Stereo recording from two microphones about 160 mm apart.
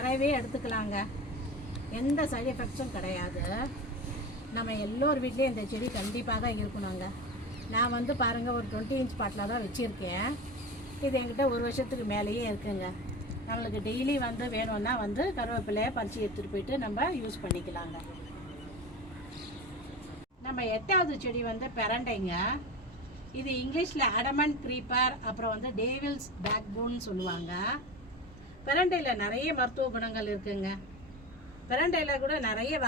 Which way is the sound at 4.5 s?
90° left.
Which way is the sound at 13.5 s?
75° left (ahead or behind).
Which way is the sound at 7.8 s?
90° left.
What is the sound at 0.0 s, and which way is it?
A woman's voice, 50° left (ahead or behind).